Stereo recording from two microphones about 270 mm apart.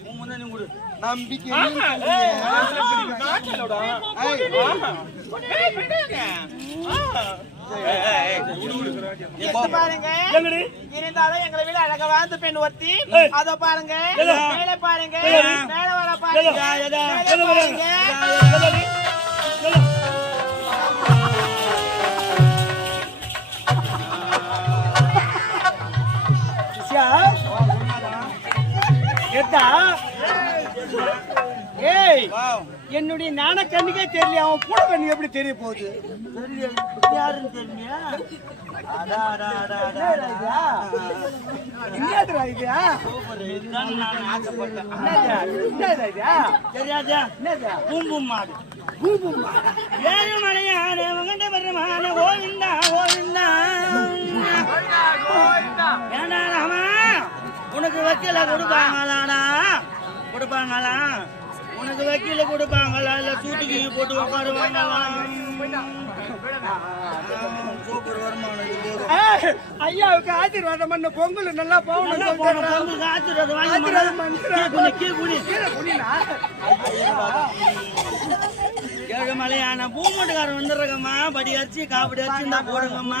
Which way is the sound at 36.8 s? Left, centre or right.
Centre.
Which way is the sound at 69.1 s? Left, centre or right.
Centre.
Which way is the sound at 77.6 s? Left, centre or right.
Left.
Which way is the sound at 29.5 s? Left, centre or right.
Centre.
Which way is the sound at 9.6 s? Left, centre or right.
Centre.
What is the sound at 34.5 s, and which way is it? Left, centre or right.
Speech, centre.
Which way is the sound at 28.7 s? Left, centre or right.
Centre.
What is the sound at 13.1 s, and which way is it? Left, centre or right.
Speech, centre.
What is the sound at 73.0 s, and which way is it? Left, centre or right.
Speech, centre.